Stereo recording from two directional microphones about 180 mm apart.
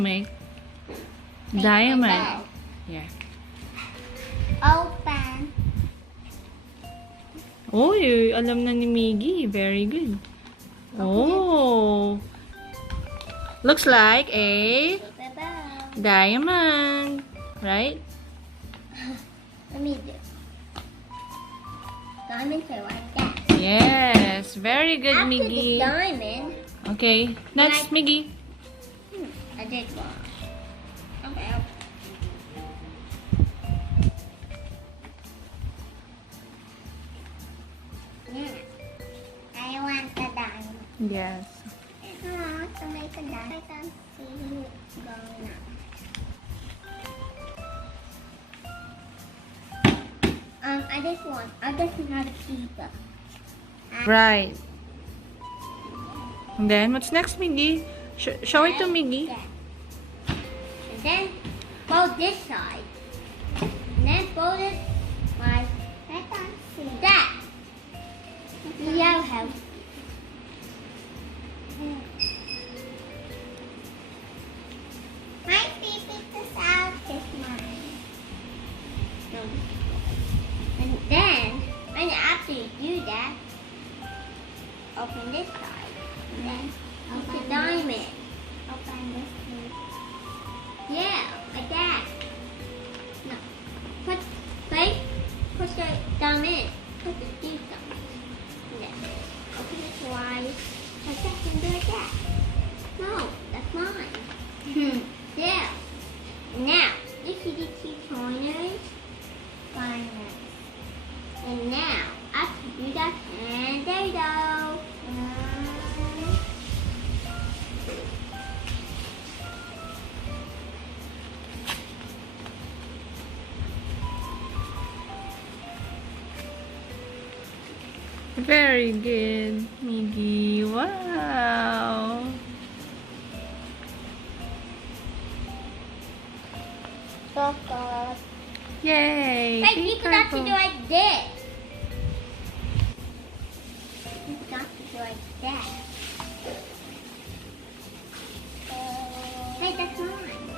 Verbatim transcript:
Make diamond. Yeah. Open. Oh, alam na ni Miggy. Very good. Oh. Looks like a diamond. Right? Let me do. Diamonds are like that. Yes. Very good, After Miggy. The diamond. Okay. Next, I, Miggy. Hmm, I did one. Okay. Yeah. I want the diamond. Yes. I want to make a diamond. I can see it going up. Um, I just want, I just have a keeper. Right. And then, what's next, Miggy? Sh show it to Miggy. And then, fold this side. And then fold it like that. Yellow. My baby, this out is mine. No. And then, and after you do that, open this side. And then open the diamond. Open this side. Yeah, like that. No. Put, right? Put the diamond. Put the two diamonds. And then open it wide. Like that and do like that. No, that's mine. Yeah. Now, you see the two corners? Find this. And now, after you do that, and there you go. Very good, Miggy. Wow. Chocolate. Yay. Wait, you forgot to do like this. You forgot to do like that. Uh, Wait, that's mine.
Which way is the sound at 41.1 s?
20° left (ahead or behind).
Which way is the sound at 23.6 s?
25° left (ahead or behind).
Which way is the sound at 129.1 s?
10° left (ahead or behind).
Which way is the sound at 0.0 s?
35° left (ahead or behind).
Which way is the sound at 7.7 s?
35° left (ahead or behind).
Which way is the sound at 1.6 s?
30° left (ahead or behind).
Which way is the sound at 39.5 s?
45° right (ahead or behind).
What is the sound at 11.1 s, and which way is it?
A woman's voice, 35° left (ahead or behind).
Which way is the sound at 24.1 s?
5° left (ahead or behind).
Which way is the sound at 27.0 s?
30° left (ahead or behind).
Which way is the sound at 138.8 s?
15° left (ahead or behind).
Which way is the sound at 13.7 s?
25° left (ahead or behind).